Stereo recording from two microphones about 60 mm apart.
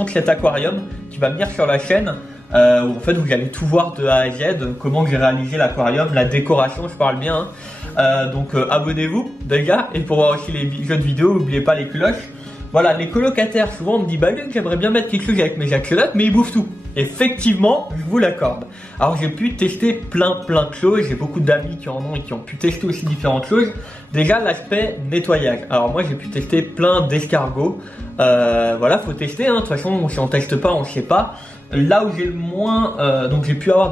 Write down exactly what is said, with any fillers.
Cet aquarium, tu vas venir sur la chaîne euh, où en fait vous allez tout voir de A à Z, comment j'ai réalisé l'aquarium, la décoration, je parle bien. Hein. Euh, donc euh, abonnez-vous déjà, et pour voir aussi les jeunes vidéos, n'oubliez pas les cloches. Voilà, les colocataires, souvent on me dit bah Luc, j'aimerais bien mettre quelque chose avec mes axolotes, mais ils bouffent tout. Effectivement, je vous l'accorde. Alors j'ai pu tester plein plein de choses, j'ai beaucoup d'amis qui en ont et qui ont pu tester aussi différentes choses. Déjà l'aspect nettoyage. Alors moi j'ai pu tester plein d'escargots. Euh, voilà, faut tester, hein. De toute façon si on teste pas, on sait pas. Là où j'ai le moins, euh, donc j'ai pu avoir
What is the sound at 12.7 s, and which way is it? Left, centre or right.
A man's voice, centre.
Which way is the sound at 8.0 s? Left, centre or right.
Centre.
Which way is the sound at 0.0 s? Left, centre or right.
Centre.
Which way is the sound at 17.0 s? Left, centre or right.
Left.